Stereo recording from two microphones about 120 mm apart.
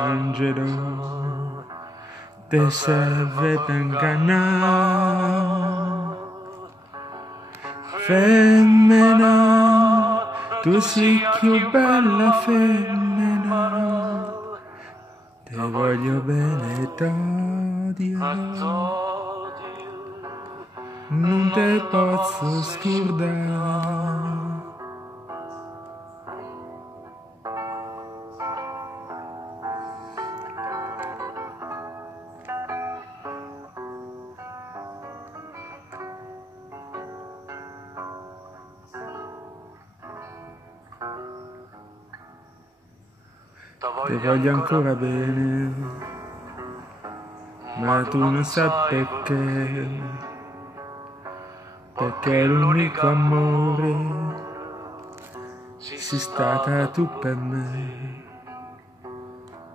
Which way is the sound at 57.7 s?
25° right (ahead or behind).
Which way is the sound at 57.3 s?
25° right (ahead or behind).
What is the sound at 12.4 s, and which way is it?
Music, 40° right (ahead or behind).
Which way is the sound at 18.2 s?
30° right (ahead or behind).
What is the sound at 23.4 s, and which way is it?
Music, 35° right (ahead or behind).